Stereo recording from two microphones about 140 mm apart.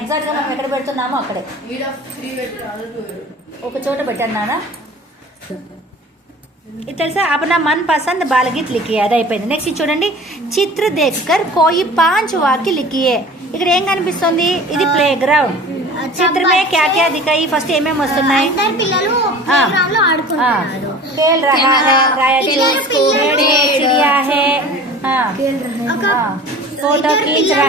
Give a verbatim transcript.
ఎగ్జాక్ట్గా మనం ఎక్కడ పెడుతున్నామో అక్కడే ఒక చోట పెట్టాను నాన్న. ఇది తెలుసా, అప్నా మన్ పసంద్ బాలగీత్ లిఖియే, అది అయిపోయింది. నెక్స్ట్ చూడండి, చిత్ర దేఖ్కర్ కోయి పాంచ్ వాక్య లిఖియే. ఇక్కడ ఏం కనిపిస్తుంది, ఇది ప్లే గ్రౌండ్. చిత్రమే క్యా క్యా దిఖాయి, ఫస్ట్ ఏమేమి వస్తున్నాయి, खेल रहा है, राइट, चिड़िया है, फोटो खींच रहा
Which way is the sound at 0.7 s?
25° right (ahead or behind).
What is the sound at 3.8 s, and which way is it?
A woman's voice, 15° right (ahead or behind).